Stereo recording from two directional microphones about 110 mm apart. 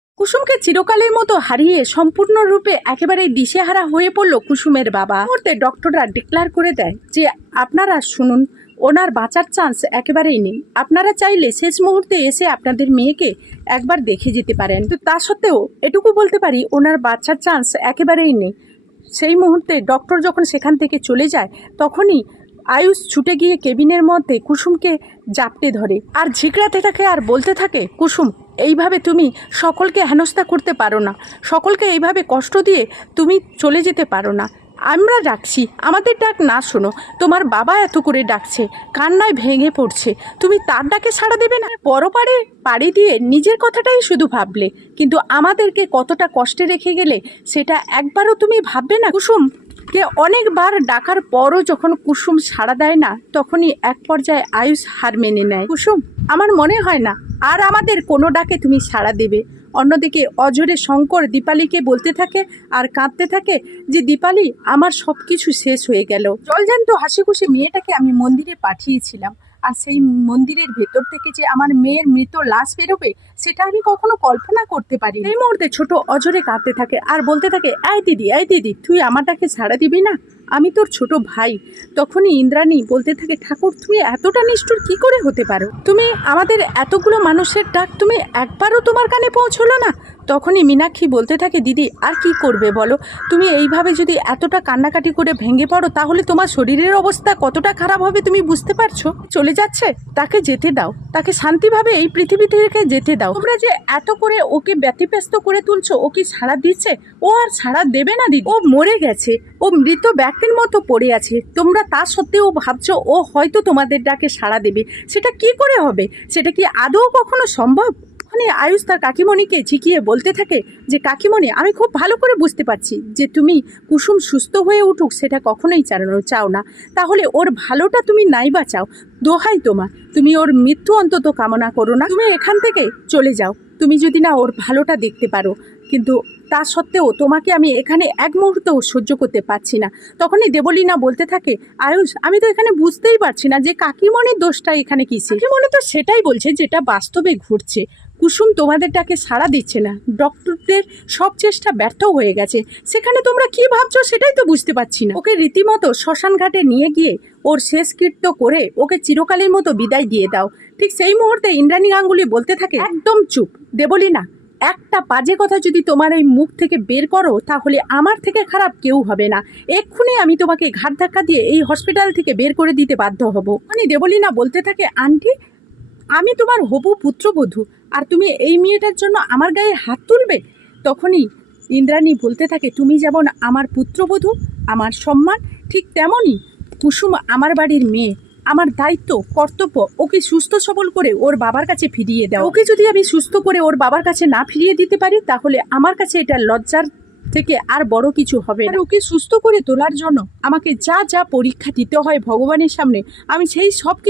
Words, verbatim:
কুসুমকে চিরকালের মতো হারিয়ে সম্পূর্ণরূপে একেবারে দিশেহারা হয়ে পড়ল কুসুমের বাবা। মুহূর্তে ডক্টররা ডিক্লেয়ার করে দেয় যে আপনারা শুনুন, ওনার বাঁচার চান্স একেবারেই নেই। আপনারা চাইলে শেষ মুহূর্তে এসে আপনাদের মেয়েকে একবার দেখে যেতে পারেন। তো তা সত্ত্বেও এটুকু বলতে পারি ওনার বাঁচার চান্স একেবারেই নেই। সেই মুহূর্তে ডক্টর যখন সেখান থেকে চলে যায় তখনই আয়ুষ ছুটে গিয়ে কেবিনের মধ্যে কুসুমকে জাপটে ধরে আর ঝিকড়াতে থাকে আর বলতে থাকে, কুসুম এইভাবে তুমি সকলকে হেনস্থা করতে পারো না, সকলকে এইভাবে কষ্ট দিয়ে তুমি চলে যেতে পারো না। আমরা ডাকছি, আমাদের ডাক না শোনো, তোমার বাবা এত করে ডাকছে, কান্নায় ভেঙে পড়ছে, তুমি তার ডাকে সাড়া দেবে না? পরপারে পাড়ি দিয়ে নিজের কথাটাই শুধু ভাবলে, কিন্তু আমাদেরকে কতটা কষ্টে রেখে গেলে সেটা একবারও তুমি ভাববে না? কুসুম কে অনেকবার ডাকার পরও যখন কুসুম সাড়া দেয় না, তখনই এক পর্যায়ে আয়ুষ হার মেনে নেয়। কুসুম, আমার মনে হয় না আর আমাদের কোনো ডাকে তুমি সাড়া দেবে। অন্যদিকে অজরে শঙ্কর দীপালিকে বলতে থাকে আর কাঁদতে থাকে যে দীপালি, আমার সব কিছু শেষ হয়ে গেল। জলজান্ত হাসি খুশি মেয়েটাকে আমি মন্দিরে পাঠিয়েছিলাম, আর সেই মন্দিরের ভেতর থেকে যে আমার মেয়ের মৃত লাশ বেরোবে সেটা আমি কখনো কল্পনা করতে পারি। এই মুহূর্তে ছোট অজরে কাঁদতে থাকে আর বলতে থাকে, এই দিদি এই দিদি তুই আমারটাকে ছাড়া দিবি না, আমি তোর ছোট ভাই। তখনই ইন্দ্রাণী বলতে থাকে, ঠাকুর তুমি এতটা নিষ্ঠুর কি করে হতে পারো? তুমি আমাদের এতগুলো মানুষের ডাক তুমি একবারও তোমার কানে পৌঁছলো না? তখনই মীনাক্ষী বলতে থাকে, দিদি আর কি করবে বলো, তুমি এইভাবে যদি এতটা কান্নাকাটি করে ভেঙে পড়ো তাহলে তোমার শরীরের অবস্থা কতটা খারাপ হবে তুমি বুঝতে পারছো? চলে যাচ্ছে, তাকে যেতে দাও, তাকে শান্তিভাবে এই পৃথিবী থেকে যেতে দাও। তোমরা যে এত করে ওকে ব্যতিব্যস্ত করে তুলছো, ও কি ছাড়া দিচ্ছে? ও আর ছাড়া দেবে না দিদি, ও মরে গেছে, ও মৃত ব্যক্তির মতো পড়ে আছে। তোমরা তা সত্ত্বেও ভাবছো ও হয়তো তোমাদের ডাকে সাড়া দেবে, সেটা কি করে হবে? সেটা কি আদৌ কখনো সম্ভব? ওখানে আয়ুষ তার কাকিমণিকে ঝিকিয়ে বলতে থাকে যে কাকিমণি, আমি খুব ভালো করে বুঝতে পারছি যে তুমি কুসুম সুস্থ হয়ে উঠুক সেটা কখনোই চালানো চাও না, তাহলে ওর ভালোটা তুমি নাই বা চাও, দোহাই তোমার, তুমি ওর মৃত্যু অন্তত কামনা করো না, তুমি এখান থেকে চলে যাও, তুমি যদি না ওর ভালোটা দেখতে পারো। কিন্তু তা সত্ত্বেও তোমাকে আমি এখানে এক মুহূর্তও সহ্য করতে পারছি না। তখনই দেবলীনা বলতে থাকে, আয়ুষ আমি তো এখানে বুঝতেই পারছি না যে কাকিমণির দোষটা এখানে কিসে। কাকিমণি তো সেটাই বলছে যেটা বাস্তবে ঘটছে। কুসুম তোমাদের ডাকে সাড়া দিচ্ছে না, ডক্টরদের সব চেষ্টা ব্যর্থ হয়ে গেছে, সেখানে তোমরা কি ভাবছো সেটাই তো বুঝতে পারছি না। ওকে রীতিমতো শ্মশান ঘাটে নিয়ে গিয়ে ওর শেষকৃত্য করে ওকে চিরকালের মতো বিদায় দিয়ে দাও। ঠিক সেই মুহূর্তে ইন্দ্রাণী গাঙ্গুলি বলতে থাকে, একদম চুপ দেবলীনা, একটা বাজে কথা যদি তোমার এই মুখ থেকে বের করো তাহলে আমার থেকে খারাপ কেউ হবে না। এক্ষুনি আমি তোমাকে ঘাট ধাক্কা দিয়ে এই হসপিটাল থেকে বের করে দিতে বাধ্য হব। মানে দেবলীনা বলতে থাকে, আন্টি আমি তোমার হবু পুত্রবধূ, আর তুমি এই মেয়েটার জন্য আমার গায়ে হাত তুলবে? তখনই ইন্দ্রাণী বলতে থাকে, তুমি যেমন আমার পুত্রবধূ, আমার সম্মান, ঠিক তেমনই কুসুম আমার বাড়ির মেয়ে, আমার দায়িত্ব কর্তব্য ওকে সুস্থ সবল করে ওর বাবার কাছে ফিরিয়ে দাও। ওকে যদি আমি সুস্থ করে ওর বাবার কাছে না ফিরিয়ে দিতে পারি তাহলে আমার কাছে এটা লজ্জার থেকে আর বড় কিছু হবে না। ওকে সুস্থ করে তোলার জন্য আমাকে যা যা পরীক্ষা দিতে হয় ভগবানের সামনে, আমি সেই সব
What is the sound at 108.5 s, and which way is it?
Speech, 35° right (ahead or behind).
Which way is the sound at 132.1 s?
40° right (ahead or behind).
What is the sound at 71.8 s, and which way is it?
Speech, 40° right (ahead or behind).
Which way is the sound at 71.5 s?
25° right (ahead or behind).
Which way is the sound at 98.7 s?
30° right (ahead or behind).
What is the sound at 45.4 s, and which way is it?
Speech, 35° right (ahead or behind).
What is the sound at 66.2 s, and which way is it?
Speech, 30° right (ahead or behind).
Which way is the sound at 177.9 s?
35° right (ahead or behind).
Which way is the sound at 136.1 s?
25° right (ahead or behind).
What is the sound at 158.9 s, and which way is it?
A woman's voice, 35° right (ahead or behind).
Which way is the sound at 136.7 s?
35° right (ahead or behind).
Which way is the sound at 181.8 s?
35° right (ahead or behind).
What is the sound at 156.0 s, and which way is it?
Speech, 30° right (ahead or behind).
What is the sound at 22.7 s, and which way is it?
A woman's voice, 40° right (ahead or behind).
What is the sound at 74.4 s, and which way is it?
Speech, 35° right (ahead or behind).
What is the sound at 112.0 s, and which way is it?
Speech, 45° right (ahead or behind).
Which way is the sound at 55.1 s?
25° right (ahead or behind).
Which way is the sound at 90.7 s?
45° right (ahead or behind).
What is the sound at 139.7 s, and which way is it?
Speech, 35° right (ahead or behind).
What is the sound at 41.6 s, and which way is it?
A woman's voice, 30° right (ahead or behind).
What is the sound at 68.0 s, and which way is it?
A woman's voice, 35° right (ahead or behind).